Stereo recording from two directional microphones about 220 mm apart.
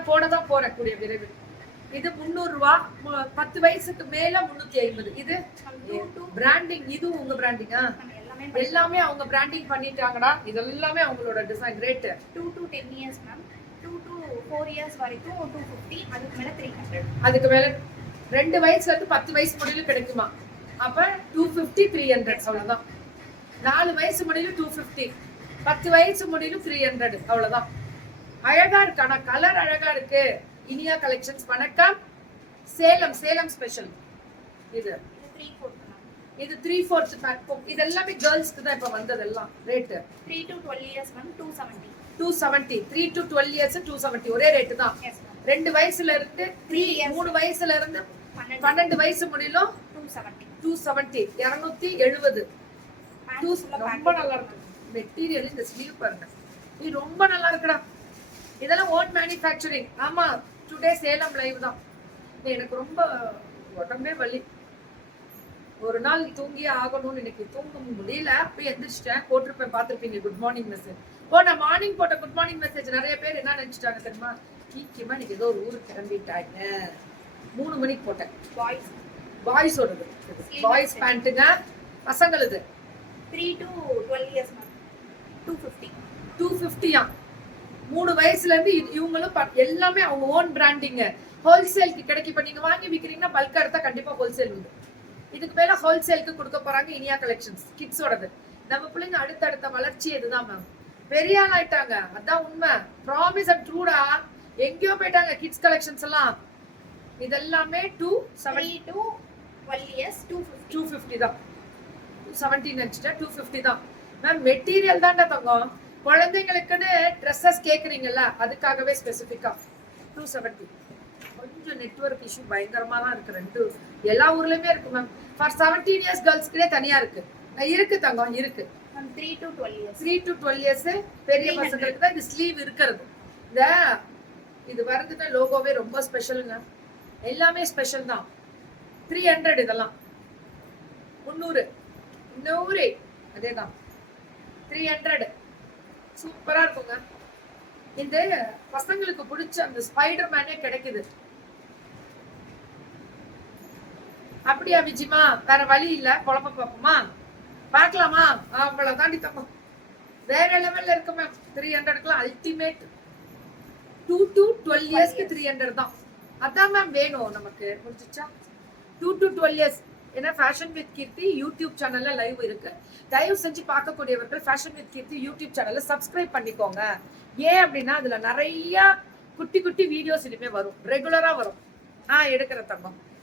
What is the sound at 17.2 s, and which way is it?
A woman's voice, 15° right (ahead or behind).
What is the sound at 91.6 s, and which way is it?
A woman's voice, 15° right (ahead or behind).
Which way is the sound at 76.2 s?
10° right (ahead or behind).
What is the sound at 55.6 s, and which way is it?
A woman's voice, 15° right (ahead or behind).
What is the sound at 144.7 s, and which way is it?
A woman's voice, 15° right (ahead or behind).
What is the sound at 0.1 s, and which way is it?
A woman's voice, 10° right (ahead or behind).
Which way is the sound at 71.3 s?
15° right (ahead or behind).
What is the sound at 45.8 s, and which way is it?
A woman's voice, 15° right (ahead or behind).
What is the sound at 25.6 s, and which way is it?
A woman's voice, 15° right (ahead or behind).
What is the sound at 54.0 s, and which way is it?
A woman's voice, 10° right (ahead or behind).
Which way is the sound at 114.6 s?
15° right (ahead or behind).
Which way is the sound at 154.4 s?
15° right (ahead or behind).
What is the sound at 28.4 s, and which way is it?
A woman's voice, 15° right (ahead or behind).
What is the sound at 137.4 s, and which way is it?
A woman's voice, 15° right (ahead or behind).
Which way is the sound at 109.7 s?
5° right (ahead or behind).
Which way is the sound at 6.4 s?
15° right (ahead or behind).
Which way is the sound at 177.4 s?
10° right (ahead or behind).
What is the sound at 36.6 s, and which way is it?
A woman's voice, 15° right (ahead or behind).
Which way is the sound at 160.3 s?
15° right (ahead or behind).